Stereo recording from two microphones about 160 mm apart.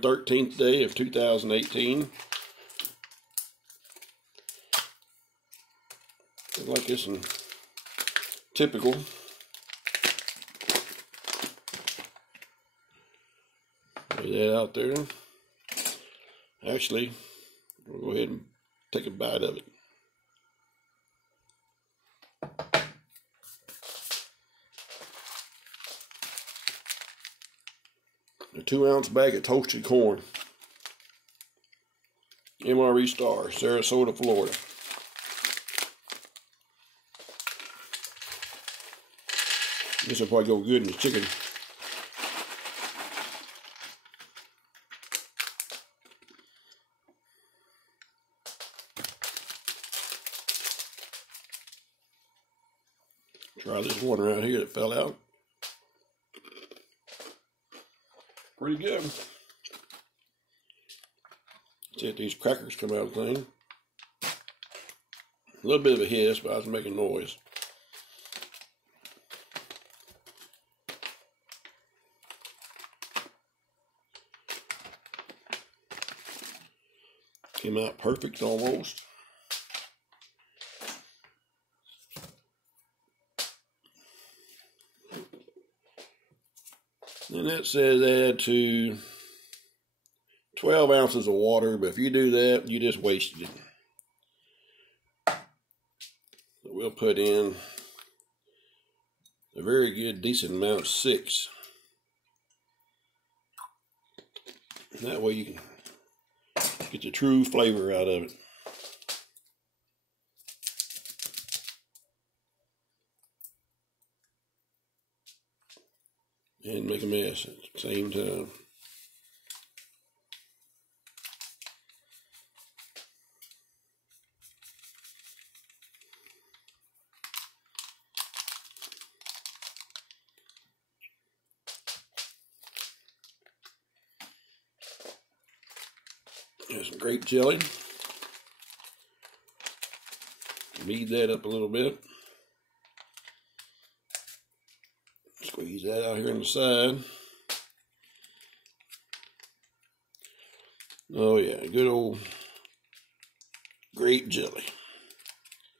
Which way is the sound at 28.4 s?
30° right (ahead or behind).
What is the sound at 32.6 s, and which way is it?
Speech, 45° right (ahead or behind).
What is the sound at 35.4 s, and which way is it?
Crumpling, 75° right (ahead or behind).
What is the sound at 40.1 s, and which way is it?
Speech, 45° right (ahead or behind).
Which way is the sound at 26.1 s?
75° right (ahead or behind).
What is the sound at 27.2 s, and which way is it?
Crushing, 90° right.